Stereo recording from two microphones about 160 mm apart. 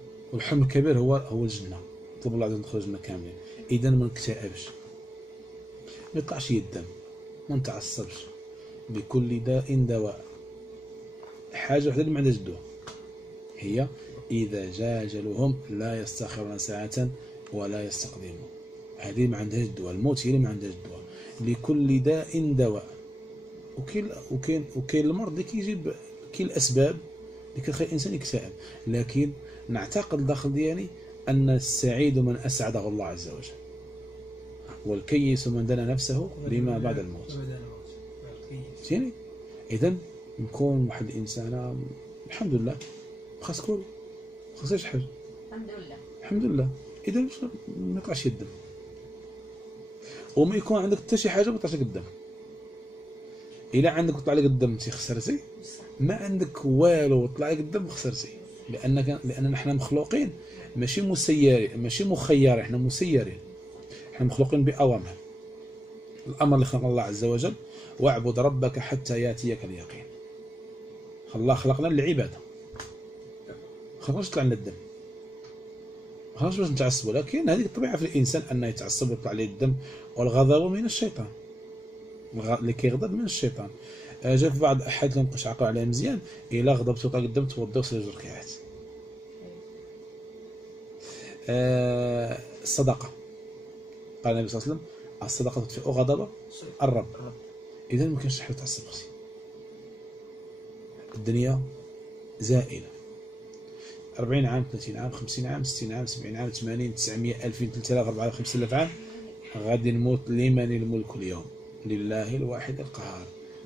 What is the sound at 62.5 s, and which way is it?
Speech, centre (ahead or behind).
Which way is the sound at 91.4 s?
Centre (ahead or behind).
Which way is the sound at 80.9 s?
Centre (ahead or behind).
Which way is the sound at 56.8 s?
Centre (ahead or behind).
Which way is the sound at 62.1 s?
10° right (ahead or behind).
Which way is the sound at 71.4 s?
5° right (ahead or behind).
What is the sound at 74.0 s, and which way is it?
Speech, centre (ahead or behind).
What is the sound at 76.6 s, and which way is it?
Speech, centre (ahead or behind).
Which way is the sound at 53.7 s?
5° right (ahead or behind).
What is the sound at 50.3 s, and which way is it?
Speech, 10° right (ahead or behind).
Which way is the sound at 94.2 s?
5° right (ahead or behind).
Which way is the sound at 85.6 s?
15° right (ahead or behind).